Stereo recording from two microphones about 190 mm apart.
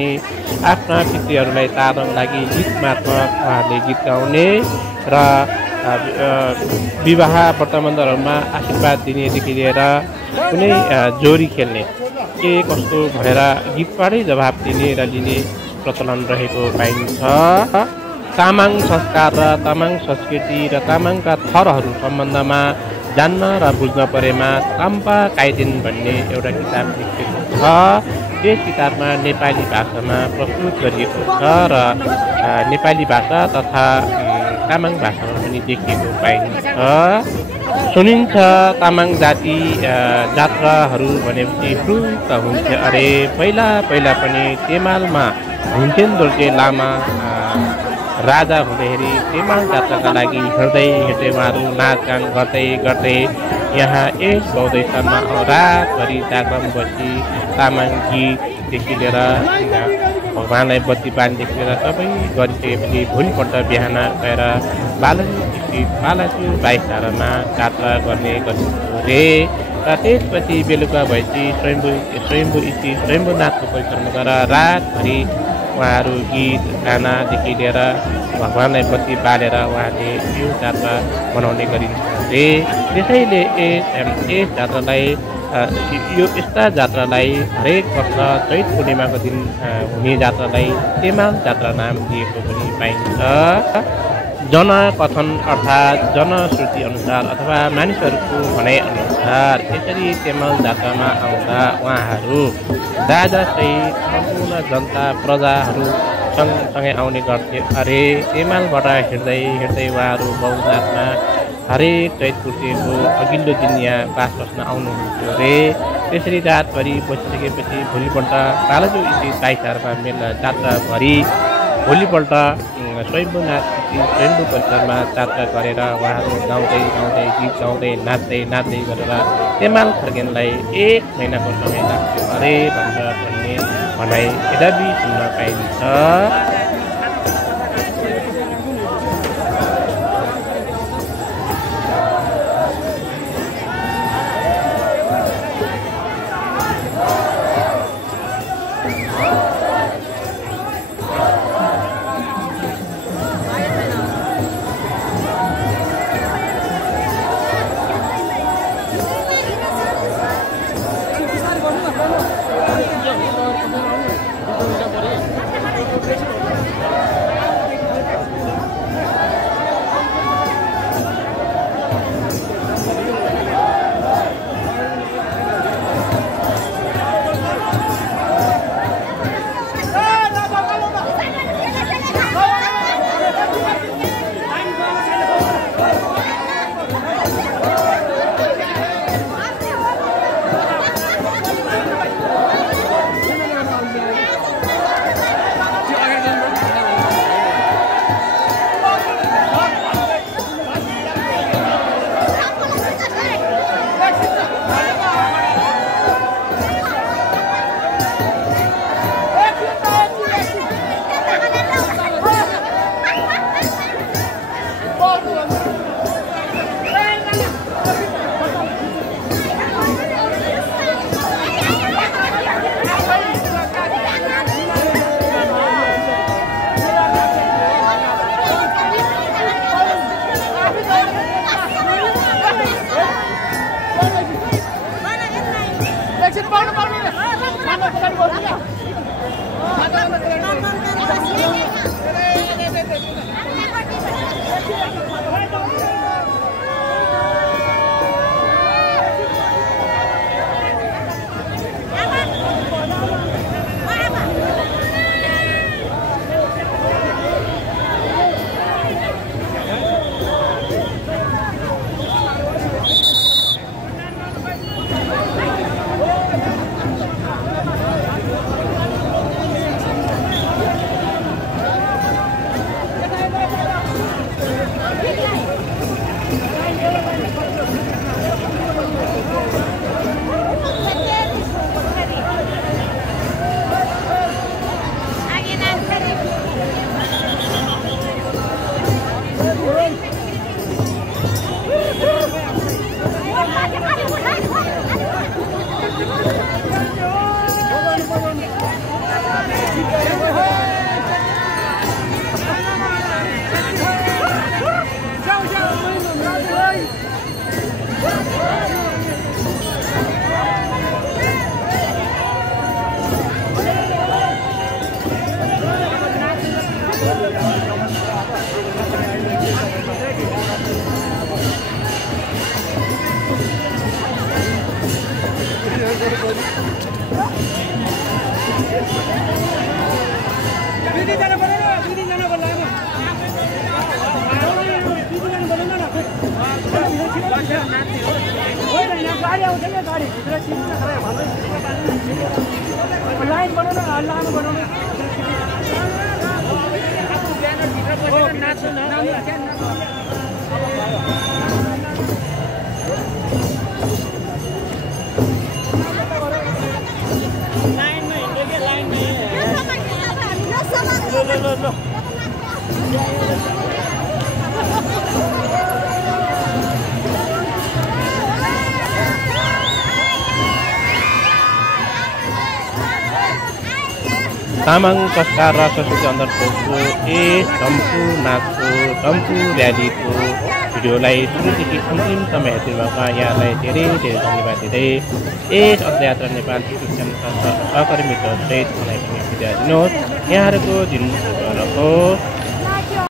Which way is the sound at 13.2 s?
Centre (ahead or behind).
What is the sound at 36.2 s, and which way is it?
Speech, centre (ahead or behind).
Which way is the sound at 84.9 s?
Centre (ahead or behind).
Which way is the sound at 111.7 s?
Centre (ahead or behind).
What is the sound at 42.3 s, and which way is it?
Speech, centre (ahead or behind).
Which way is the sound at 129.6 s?
Centre (ahead or behind).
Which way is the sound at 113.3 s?
Centre (ahead or behind).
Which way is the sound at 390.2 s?
Centre (ahead or behind).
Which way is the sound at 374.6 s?
Centre (ahead or behind).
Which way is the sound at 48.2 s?
Centre (ahead or behind).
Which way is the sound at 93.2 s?
Centre (ahead or behind).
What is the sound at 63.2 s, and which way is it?
Speech, centre (ahead or behind).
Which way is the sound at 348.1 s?
55° left (ahead or behind).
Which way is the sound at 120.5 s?
Centre (ahead or behind).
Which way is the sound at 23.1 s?
Centre (ahead or behind).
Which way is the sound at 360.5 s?
20° left (ahead or behind).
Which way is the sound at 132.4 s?
Centre (ahead or behind).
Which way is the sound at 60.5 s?
Centre (ahead or behind).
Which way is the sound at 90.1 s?
Centre (ahead or behind).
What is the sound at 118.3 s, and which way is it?
Speech, centre (ahead or behind).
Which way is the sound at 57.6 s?
Centre (ahead or behind).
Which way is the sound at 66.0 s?
Centre (ahead or behind).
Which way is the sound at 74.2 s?
Centre (ahead or behind).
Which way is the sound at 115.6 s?
Centre (ahead or behind).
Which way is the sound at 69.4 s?
Centre (ahead or behind).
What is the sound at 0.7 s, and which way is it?
A man's voice, centre (ahead or behind).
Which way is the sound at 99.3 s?
Centre (ahead or behind).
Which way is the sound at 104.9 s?
Centre (ahead or behind).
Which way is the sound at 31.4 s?
Centre (ahead or behind).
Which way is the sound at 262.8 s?
60° right (ahead or behind).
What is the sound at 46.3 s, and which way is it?
Speech, centre (ahead or behind).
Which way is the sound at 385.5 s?
Centre (ahead or behind).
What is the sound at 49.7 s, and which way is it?
Speech, centre (ahead or behind).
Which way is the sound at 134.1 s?
Centre (ahead or behind).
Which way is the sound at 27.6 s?
Centre (ahead or behind).